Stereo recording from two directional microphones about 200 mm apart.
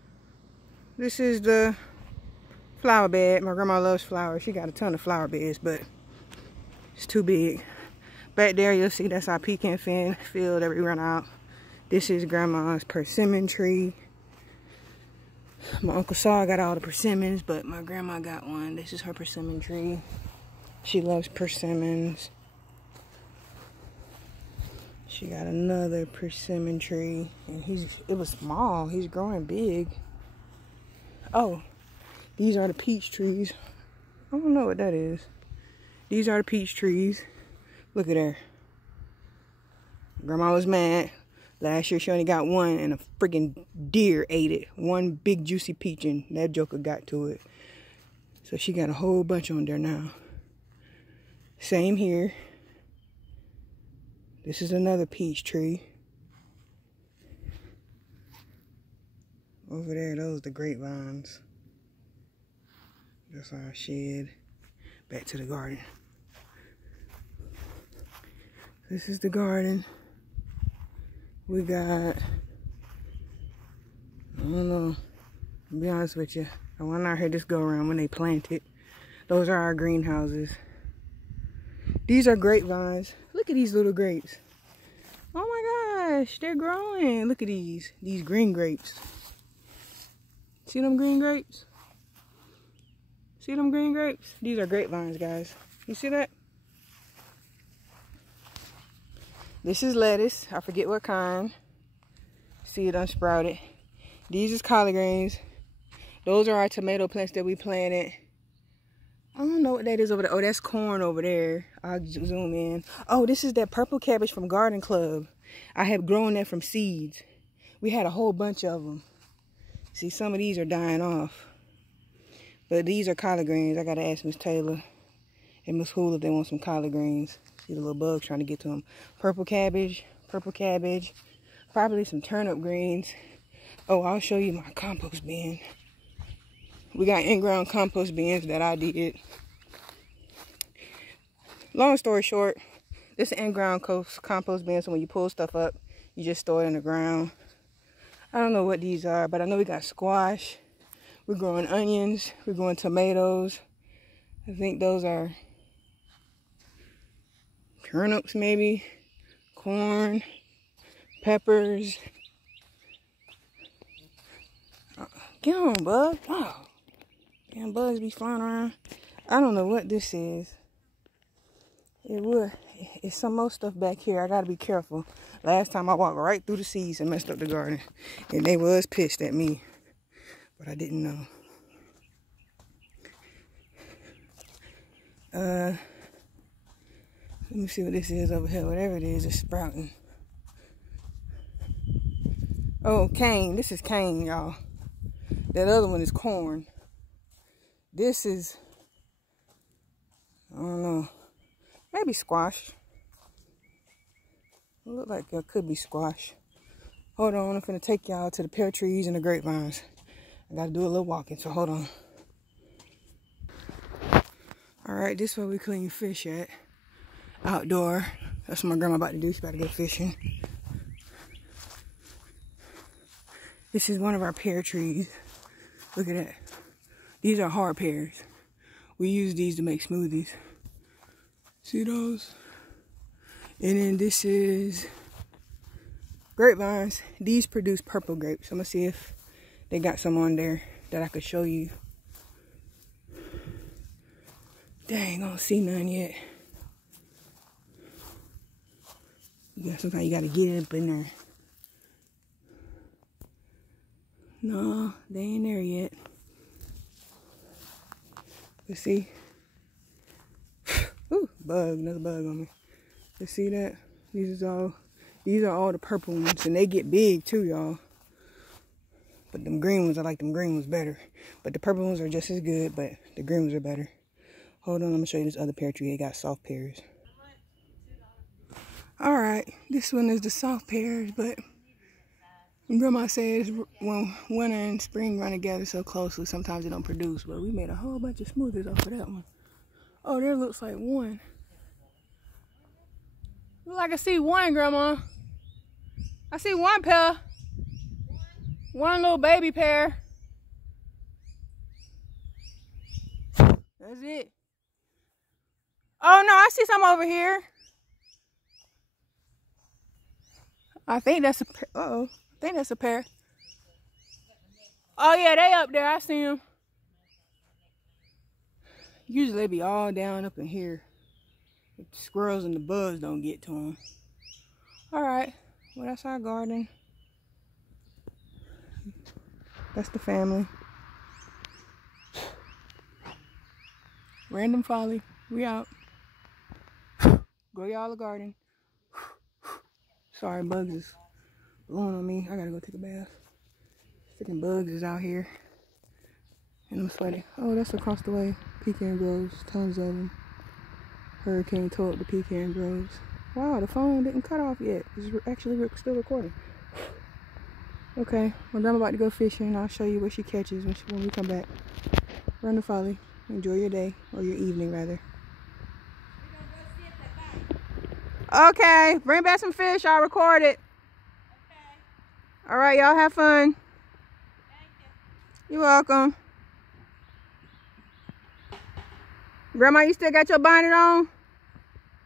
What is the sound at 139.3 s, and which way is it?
Walk, 5° right (ahead or behind).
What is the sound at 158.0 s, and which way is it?
Speech, 15° left (ahead or behind).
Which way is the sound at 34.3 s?
Centre (ahead or behind).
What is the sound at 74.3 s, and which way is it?
Speech, 30° left (ahead or behind).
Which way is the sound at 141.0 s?
Centre (ahead or behind).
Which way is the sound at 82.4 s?
20° left (ahead or behind).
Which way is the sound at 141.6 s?
10° left (ahead or behind).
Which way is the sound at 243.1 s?
10° left (ahead or behind).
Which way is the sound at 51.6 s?
Centre (ahead or behind).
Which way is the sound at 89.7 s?
45° right (ahead or behind).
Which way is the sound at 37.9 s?
10° right (ahead or behind).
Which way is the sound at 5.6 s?
Centre (ahead or behind).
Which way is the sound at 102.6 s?
10° left (ahead or behind).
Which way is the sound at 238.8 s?
Centre (ahead or behind).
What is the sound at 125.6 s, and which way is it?
Speech, 5° left (ahead or behind).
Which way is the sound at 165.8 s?
10° left (ahead or behind).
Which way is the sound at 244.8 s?
5° right (ahead or behind).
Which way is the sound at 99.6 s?
10° left (ahead or behind).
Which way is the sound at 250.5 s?
5° left (ahead or behind).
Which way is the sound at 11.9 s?
5° left (ahead or behind).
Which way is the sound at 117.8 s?
20° left (ahead or behind).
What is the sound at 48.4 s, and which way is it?
Speech, centre (ahead or behind).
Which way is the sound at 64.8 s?
5° left (ahead or behind).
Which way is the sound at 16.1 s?
10° left (ahead or behind).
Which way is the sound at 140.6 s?
10° left (ahead or behind).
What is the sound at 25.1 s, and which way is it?
Speech, 5° left (ahead or behind).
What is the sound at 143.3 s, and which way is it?
Speech, 10° left (ahead or behind).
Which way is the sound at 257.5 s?
5° left (ahead or behind).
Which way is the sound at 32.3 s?
25° left (ahead or behind).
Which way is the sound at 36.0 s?
5° left (ahead or behind).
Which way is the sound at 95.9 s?
5° left (ahead or behind).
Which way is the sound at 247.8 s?
10° left (ahead or behind).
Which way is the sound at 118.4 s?
10° left (ahead or behind).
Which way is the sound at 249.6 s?
35° left (ahead or behind).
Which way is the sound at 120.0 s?
10° left (ahead or behind).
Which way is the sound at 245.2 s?
5° left (ahead or behind).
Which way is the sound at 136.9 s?
15° left (ahead or behind).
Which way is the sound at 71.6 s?
20° left (ahead or behind).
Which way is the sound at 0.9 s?
5° left (ahead or behind).